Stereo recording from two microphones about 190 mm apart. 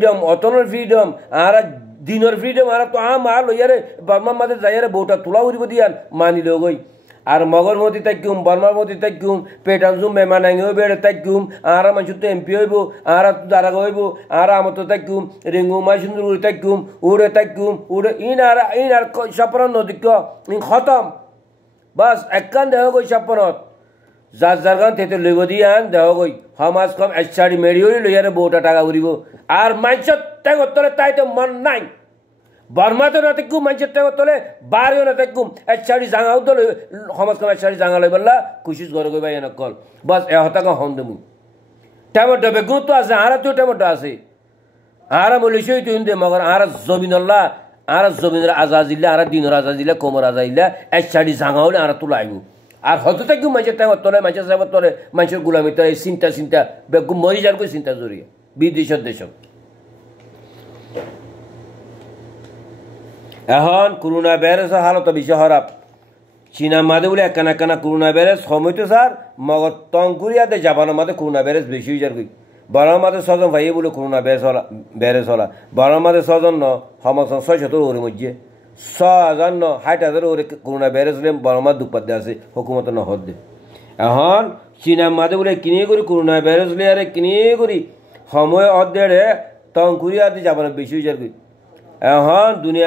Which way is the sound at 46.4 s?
10° right (ahead or behind).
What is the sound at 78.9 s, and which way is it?
A man's voice, 20° right (ahead or behind).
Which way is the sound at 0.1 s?
15° right (ahead or behind).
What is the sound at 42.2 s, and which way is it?
A man's voice, 15° right (ahead or behind).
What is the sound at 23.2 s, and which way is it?
A man's voice, 15° right (ahead or behind).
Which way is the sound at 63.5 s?
10° right (ahead or behind).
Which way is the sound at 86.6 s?
20° left (ahead or behind).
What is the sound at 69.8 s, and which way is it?
A man's voice, 20° right (ahead or behind).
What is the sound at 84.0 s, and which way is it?
Speech, 15° left (ahead or behind).